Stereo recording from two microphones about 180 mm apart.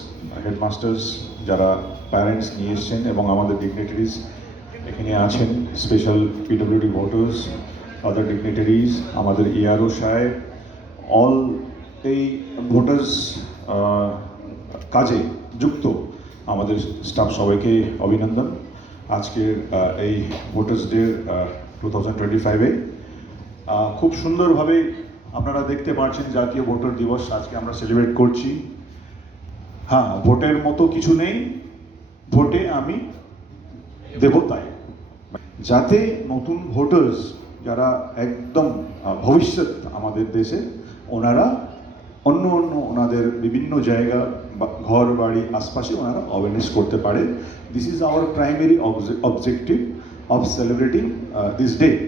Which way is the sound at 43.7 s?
40° left (ahead or behind).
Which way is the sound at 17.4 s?
40° left (ahead or behind).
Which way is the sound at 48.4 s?
35° left (ahead or behind).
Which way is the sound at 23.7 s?
40° left (ahead or behind).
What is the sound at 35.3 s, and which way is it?
A man's voice, 35° left (ahead or behind).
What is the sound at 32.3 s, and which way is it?
A man's voice, 35° left (ahead or behind).